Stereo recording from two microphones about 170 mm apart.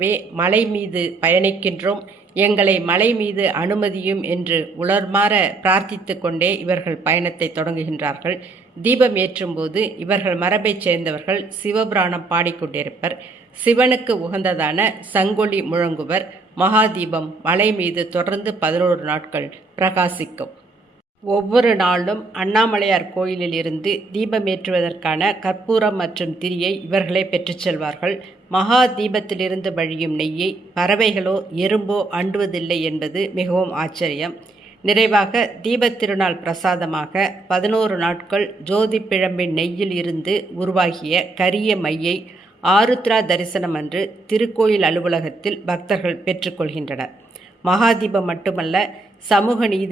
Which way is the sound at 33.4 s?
5° left (ahead or behind).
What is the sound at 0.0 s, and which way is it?
Speech, 10° right (ahead or behind).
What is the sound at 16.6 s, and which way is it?
A man's voice, 10° right (ahead or behind).